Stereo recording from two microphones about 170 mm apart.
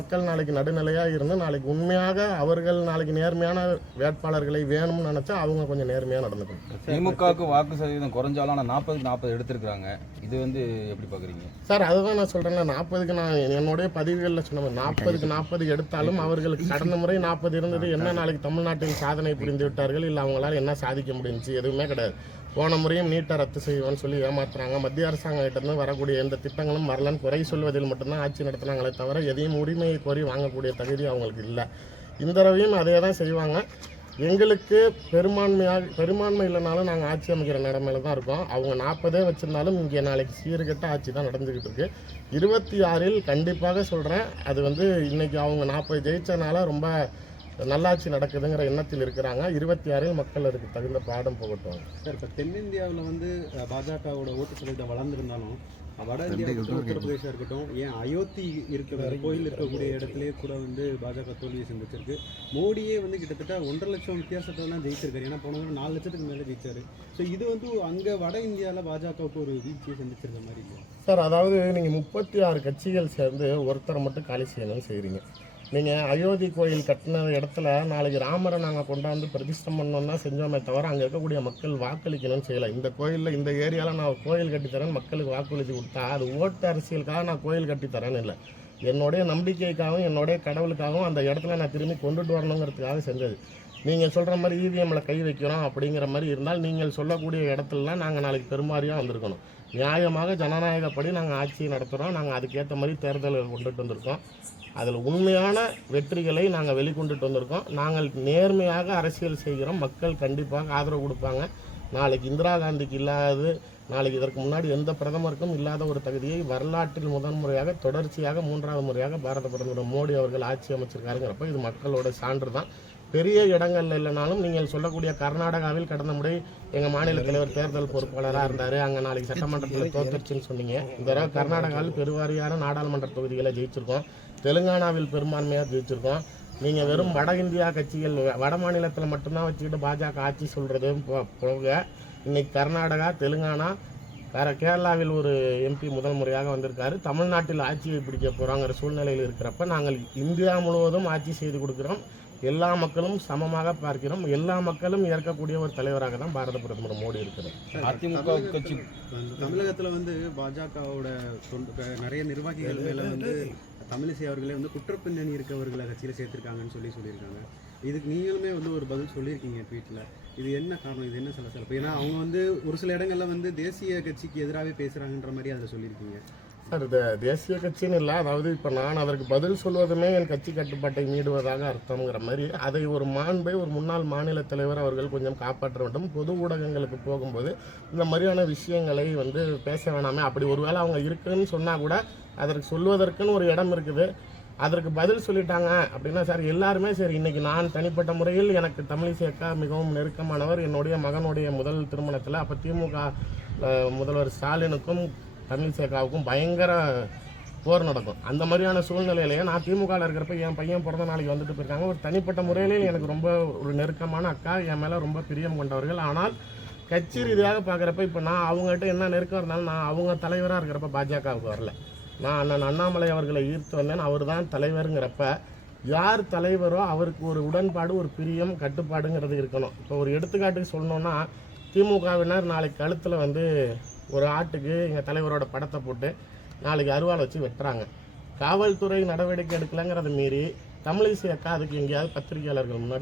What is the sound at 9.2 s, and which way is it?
Speech, 50° left (ahead or behind).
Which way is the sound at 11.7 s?
Centre (ahead or behind).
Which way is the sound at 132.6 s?
15° left (ahead or behind).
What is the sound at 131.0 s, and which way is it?
A man's voice, 20° left (ahead or behind).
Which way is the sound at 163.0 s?
45° left (ahead or behind).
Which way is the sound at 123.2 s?
20° left (ahead or behind).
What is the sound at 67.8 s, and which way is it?
Speech, 90° left.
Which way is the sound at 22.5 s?
Centre (ahead or behind).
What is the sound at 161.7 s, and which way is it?
A man's voice, 70° left (ahead or behind).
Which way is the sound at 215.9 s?
10° left (ahead or behind).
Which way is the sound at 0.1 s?
Centre (ahead or behind).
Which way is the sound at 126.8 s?
15° left (ahead or behind).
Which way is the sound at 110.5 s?
15° left (ahead or behind).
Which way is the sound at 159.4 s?
70° left (ahead or behind).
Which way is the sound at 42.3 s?
10° left (ahead or behind).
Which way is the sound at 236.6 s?
20° left (ahead or behind).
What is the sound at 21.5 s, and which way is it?
Speech, centre (ahead or behind).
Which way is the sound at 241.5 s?
15° left (ahead or behind).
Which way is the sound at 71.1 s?
10° left (ahead or behind).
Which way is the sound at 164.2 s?
70° left (ahead or behind).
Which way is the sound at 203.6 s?
15° left (ahead or behind).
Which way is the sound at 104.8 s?
5° left (ahead or behind).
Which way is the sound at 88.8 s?
10° left (ahead or behind).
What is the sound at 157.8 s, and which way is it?
Speech, 45° left (ahead or behind).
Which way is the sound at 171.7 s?
85° left.